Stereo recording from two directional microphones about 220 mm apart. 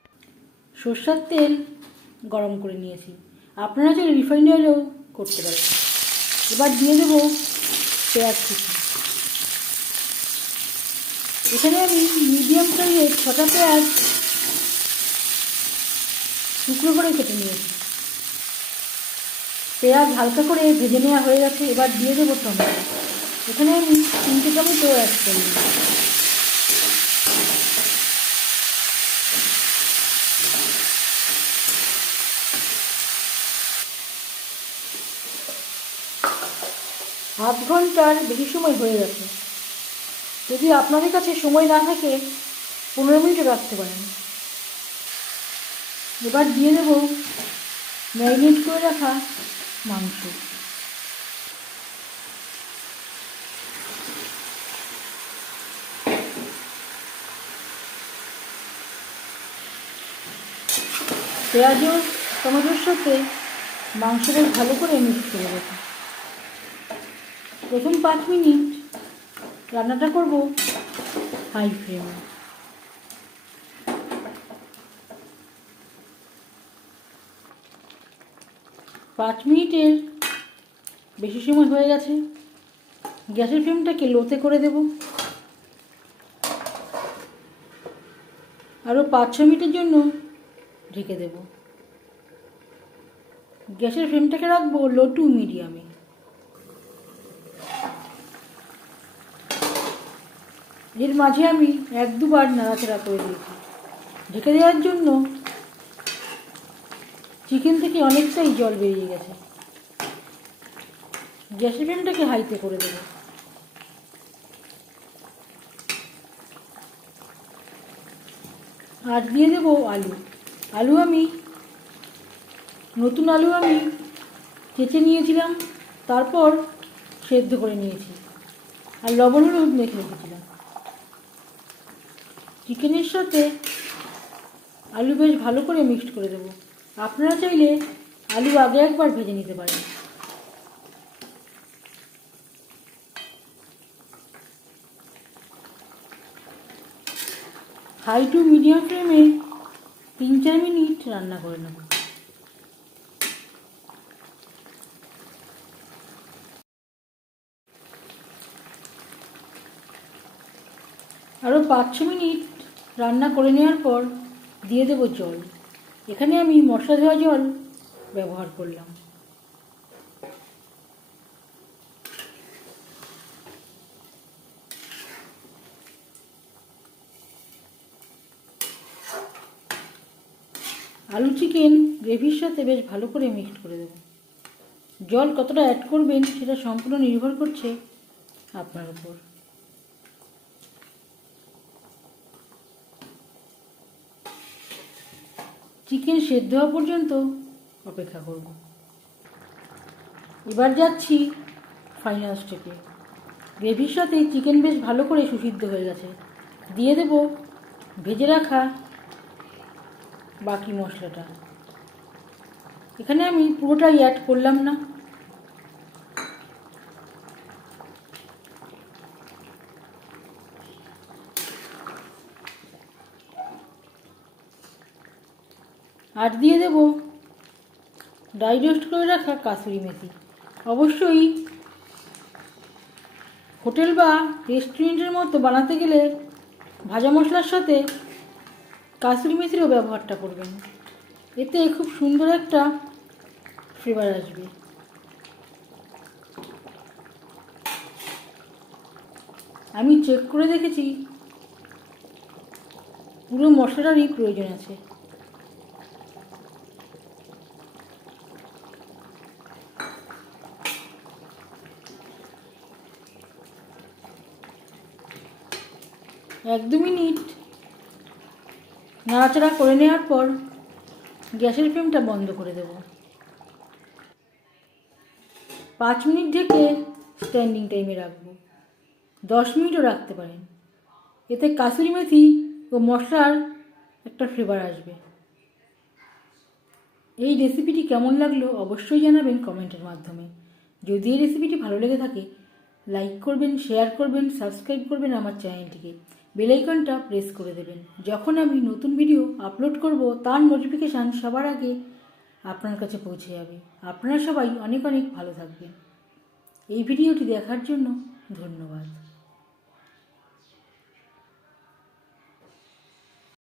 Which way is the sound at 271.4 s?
Centre (ahead or behind).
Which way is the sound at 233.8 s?
5° left (ahead or behind).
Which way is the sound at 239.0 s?
5° left (ahead or behind).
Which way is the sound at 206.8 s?
5° left (ahead or behind).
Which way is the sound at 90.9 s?
5° left (ahead or behind).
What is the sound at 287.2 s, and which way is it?
A woman's voice, 10° left (ahead or behind).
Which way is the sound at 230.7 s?
5° left (ahead or behind).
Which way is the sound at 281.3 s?
10° left (ahead or behind).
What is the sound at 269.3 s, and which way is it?
Speech, centre (ahead or behind).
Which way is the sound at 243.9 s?
5° left (ahead or behind).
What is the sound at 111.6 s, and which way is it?
Speech, 5° left (ahead or behind).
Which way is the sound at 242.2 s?
5° left (ahead or behind).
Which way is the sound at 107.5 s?
5° left (ahead or behind).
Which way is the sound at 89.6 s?
Centre (ahead or behind).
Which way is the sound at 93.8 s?
5° left (ahead or behind).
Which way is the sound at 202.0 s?
10° left (ahead or behind).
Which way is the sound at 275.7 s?
10° left (ahead or behind).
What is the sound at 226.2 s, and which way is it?
A woman's voice, 5° left (ahead or behind).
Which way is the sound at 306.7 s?
10° left (ahead or behind).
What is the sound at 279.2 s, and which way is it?
A woman's voice, 10° left (ahead or behind).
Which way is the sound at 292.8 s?
10° left (ahead or behind).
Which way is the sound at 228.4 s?
5° left (ahead or behind).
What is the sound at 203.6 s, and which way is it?
A woman's voice, 5° left (ahead or behind).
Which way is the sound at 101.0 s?
5° left (ahead or behind).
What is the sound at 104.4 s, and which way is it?
Speech, 5° left (ahead or behind).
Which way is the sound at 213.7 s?
5° left (ahead or behind).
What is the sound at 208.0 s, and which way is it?
A woman's voice, 5° left (ahead or behind).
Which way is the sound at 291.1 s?
10° left (ahead or behind).